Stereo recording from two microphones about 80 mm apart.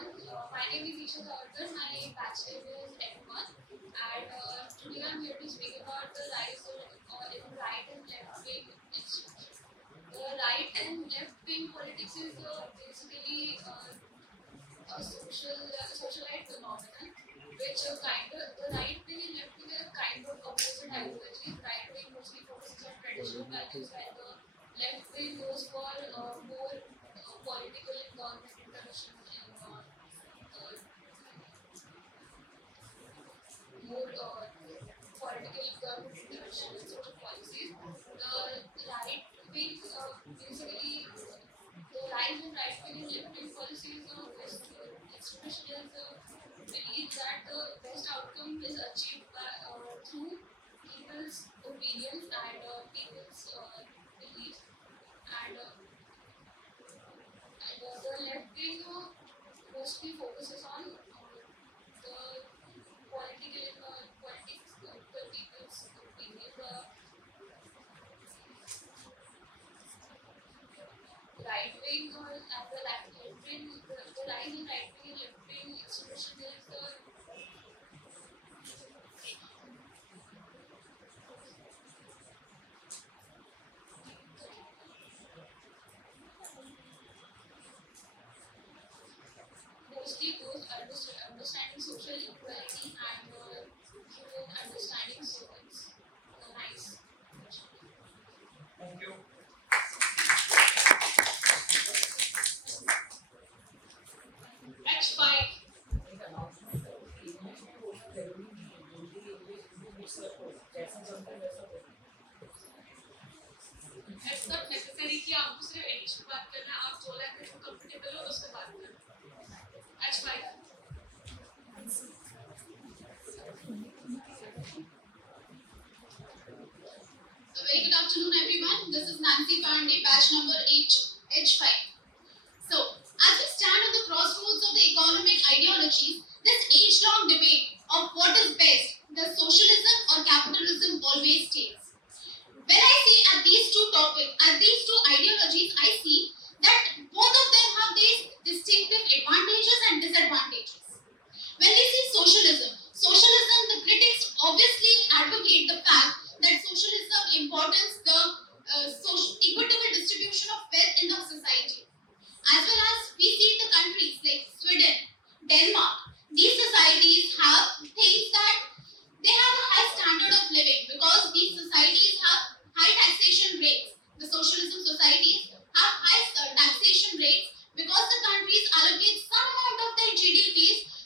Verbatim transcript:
Uh, my name is Isha Thakurkar. My bachelor's is F one, and uh, today I'm here to speak about the rise of uh, in right and left wing institutions. The right and left wing politics is uh, basically uh, a social uh, socialite phenomenon, which uh, kind of the right wing and left wing are kind of opposite ideologies. Right wing mostly focuses on traditional values, while the left wing goes for uh, more uh, political and government intervention and uh, uh, more uh, political government intervention and social policies. The right wing uh, basically the rise in right wing and left wing policies of this uh, institution is uh, believe that the best outcome is achieved by, uh, through people's opinions and uh, people's uh, beliefs. And, uh, and uh, the left wing uh, mostly focuses on uh, the political uh, politics of the people's opinions. Uh, right wing uh, and the left wing, the, the rise in right wing and left wing expression is the uh, mostly those understanding social equality and uh, human understanding students. Nice. Thank you. H five. It's not necessary कि आपको सिर्फ English में बात करना है. आप जो language में कंफर्टेबल हो उसमें बात करना. H five. So very good afternoon, everyone. This is Nancy Pandey, batch number H H five. So, as we stand on the crossroads of the economic ideologies, this age-long debate of what is best, does socialism or capitalism always stays. When I see at these two topics, at these two ideologies, I see that both of them have these distinctive advantages and disadvantages. When we see socialism, socialism, the critics obviously advocate the fact that socialism importance the uh, social, equitable distribution of wealth in the society. As well as we see the countries like Sweden, Denmark, these societies have things that they have a high standard of living because these societies have high taxation rates. The socialism societies have high taxation rates because the countries allocate some amount of their G D Ps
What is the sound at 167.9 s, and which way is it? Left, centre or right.
Hands, left.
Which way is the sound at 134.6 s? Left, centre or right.
Left.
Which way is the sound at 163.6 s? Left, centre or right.
Left.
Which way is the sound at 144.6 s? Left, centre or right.
Left.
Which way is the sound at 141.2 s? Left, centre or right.
Left.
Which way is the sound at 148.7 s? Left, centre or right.
Left.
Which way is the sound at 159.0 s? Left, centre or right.
Left.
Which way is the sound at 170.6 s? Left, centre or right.
Left.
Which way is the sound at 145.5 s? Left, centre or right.
Left.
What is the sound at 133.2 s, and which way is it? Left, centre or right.
Hands, left.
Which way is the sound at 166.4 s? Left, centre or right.
Left.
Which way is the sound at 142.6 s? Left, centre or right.
Left.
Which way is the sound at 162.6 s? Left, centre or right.
Left.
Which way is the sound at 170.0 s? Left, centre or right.
Left.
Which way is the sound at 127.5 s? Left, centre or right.
Left.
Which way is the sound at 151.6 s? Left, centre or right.
Left.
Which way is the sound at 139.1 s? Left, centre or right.
Left.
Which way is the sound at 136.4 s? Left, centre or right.
Left.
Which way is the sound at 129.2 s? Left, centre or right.
Left.